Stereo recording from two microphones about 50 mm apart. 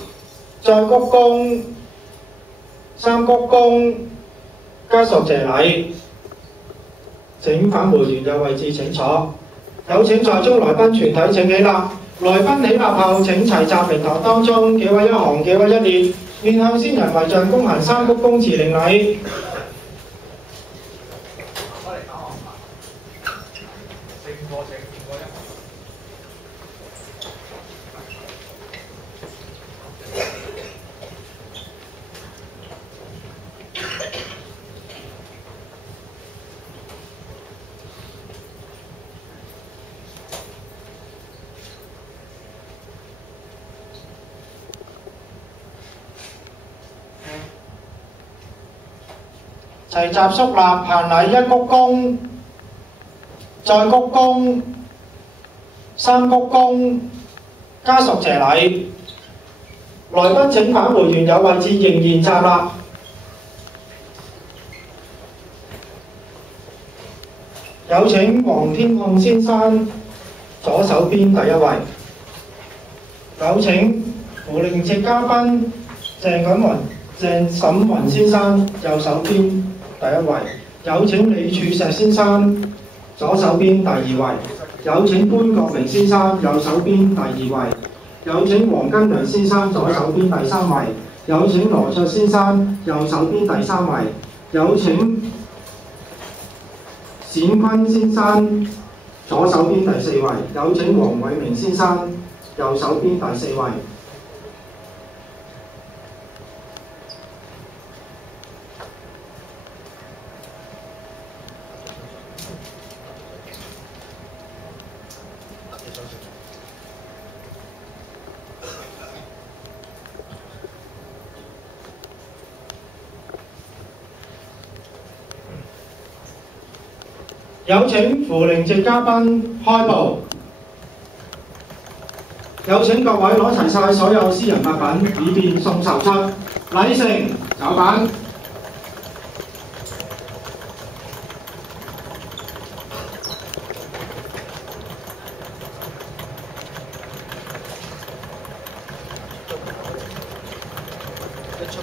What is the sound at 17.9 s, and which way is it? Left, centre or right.
Speech, centre.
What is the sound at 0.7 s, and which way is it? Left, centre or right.
A woman's voice, centre.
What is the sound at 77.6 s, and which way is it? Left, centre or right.
A man's voice, centre.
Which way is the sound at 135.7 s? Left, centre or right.
Left.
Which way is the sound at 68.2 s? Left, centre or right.
Centre.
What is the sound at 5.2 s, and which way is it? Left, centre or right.
Speech, centre.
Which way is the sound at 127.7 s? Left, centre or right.
Centre.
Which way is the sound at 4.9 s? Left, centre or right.
Centre.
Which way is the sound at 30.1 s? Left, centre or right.
Centre.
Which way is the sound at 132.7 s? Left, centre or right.
Left.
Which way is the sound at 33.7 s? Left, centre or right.
Left.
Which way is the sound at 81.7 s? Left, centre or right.
Centre.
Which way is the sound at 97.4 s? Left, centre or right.
Centre.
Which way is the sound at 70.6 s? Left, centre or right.
Centre.